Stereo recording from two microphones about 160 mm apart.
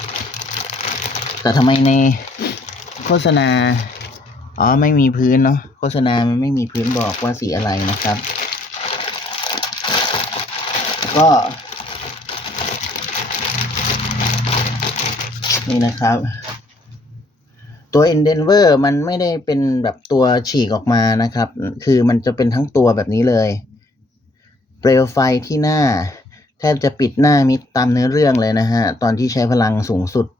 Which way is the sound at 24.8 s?
20° left (ahead or behind).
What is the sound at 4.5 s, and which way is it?
Speech, 65° left (ahead or behind).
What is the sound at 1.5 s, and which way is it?
Speech, 30° left (ahead or behind).